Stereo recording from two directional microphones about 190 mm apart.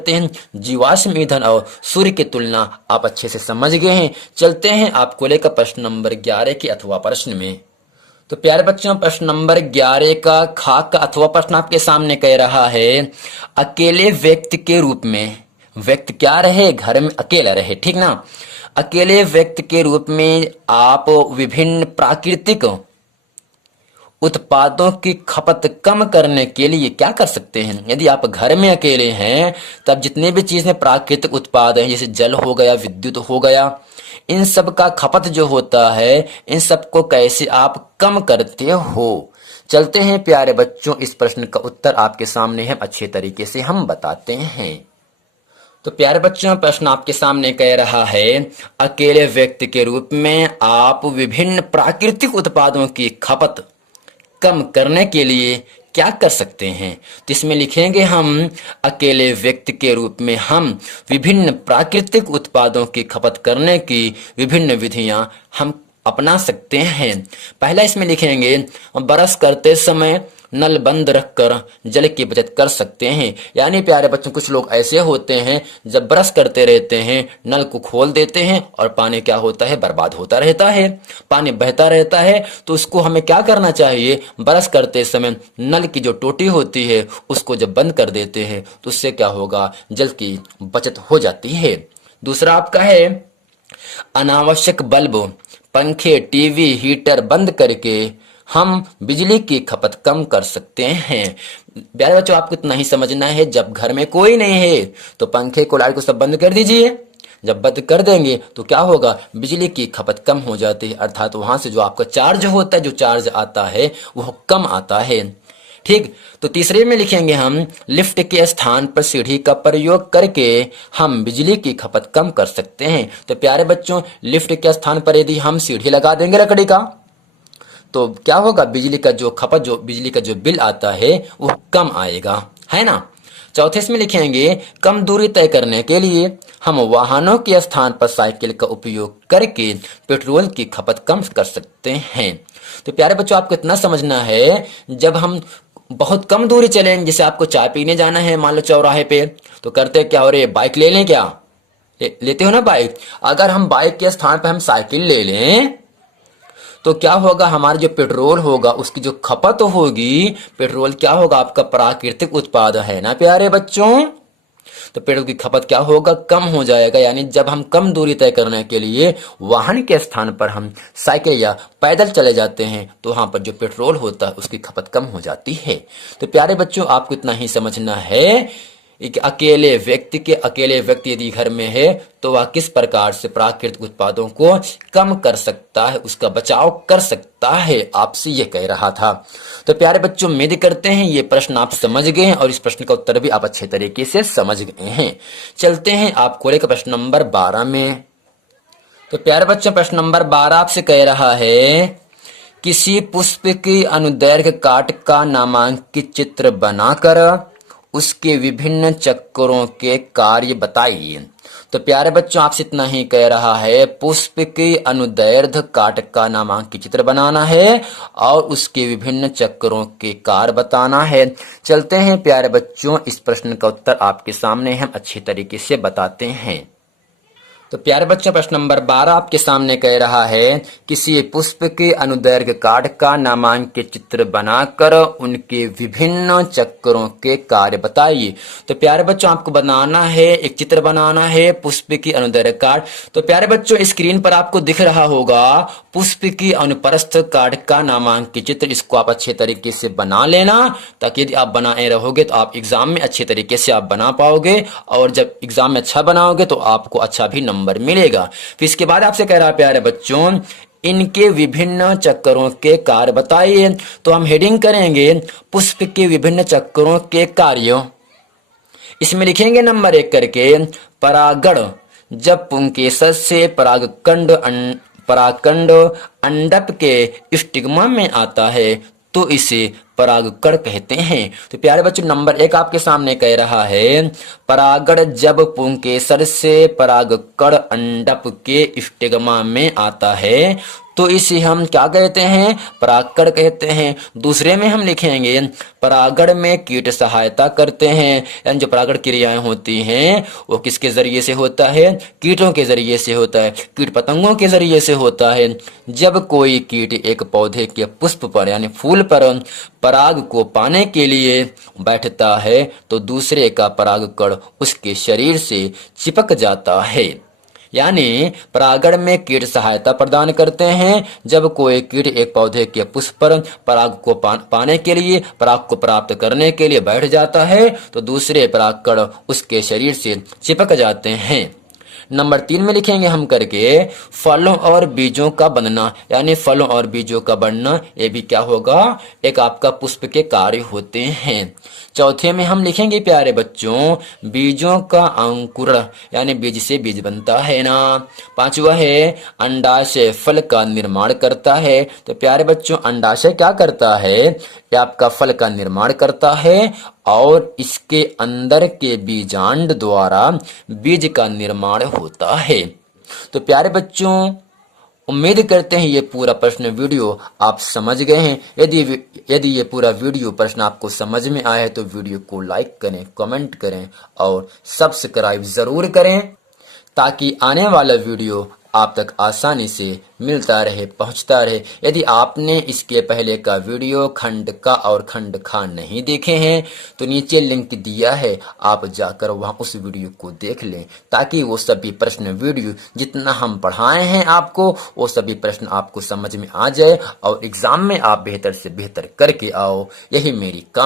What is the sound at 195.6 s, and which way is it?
Speech, 35° right (ahead or behind).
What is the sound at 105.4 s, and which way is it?
Speech, 15° right (ahead or behind).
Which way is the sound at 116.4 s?
40° right (ahead or behind).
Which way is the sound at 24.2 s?
30° right (ahead or behind).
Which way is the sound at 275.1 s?
30° right (ahead or behind).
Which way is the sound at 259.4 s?
45° right (ahead or behind).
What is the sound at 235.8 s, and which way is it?
Speech, 20° right (ahead or behind).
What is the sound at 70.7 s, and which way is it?
A man's voice, 35° right (ahead or behind).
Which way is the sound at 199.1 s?
25° right (ahead or behind).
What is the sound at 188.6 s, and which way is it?
Speech, 20° right (ahead or behind).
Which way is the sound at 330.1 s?
30° right (ahead or behind).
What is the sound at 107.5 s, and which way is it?
Speech, 30° right (ahead or behind).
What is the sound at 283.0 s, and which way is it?
Speech, 35° right (ahead or behind).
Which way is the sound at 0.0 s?
30° right (ahead or behind).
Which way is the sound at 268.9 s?
35° right (ahead or behind).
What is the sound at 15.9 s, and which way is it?
Speech, 30° right (ahead or behind).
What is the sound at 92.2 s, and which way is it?
Speech, 55° right (ahead or behind).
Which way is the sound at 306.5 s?
25° right (ahead or behind).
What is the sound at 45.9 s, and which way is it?
Speech, 30° right (ahead or behind).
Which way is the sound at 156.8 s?
30° right (ahead or behind).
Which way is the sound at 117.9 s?
40° right (ahead or behind).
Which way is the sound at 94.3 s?
40° right (ahead or behind).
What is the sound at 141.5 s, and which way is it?
A man's voice, 30° right (ahead or behind).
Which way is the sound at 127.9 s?
20° right (ahead or behind).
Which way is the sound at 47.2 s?
30° right (ahead or behind).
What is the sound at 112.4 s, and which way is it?
Speech, 50° right (ahead or behind).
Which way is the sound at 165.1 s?
35° right (ahead or behind).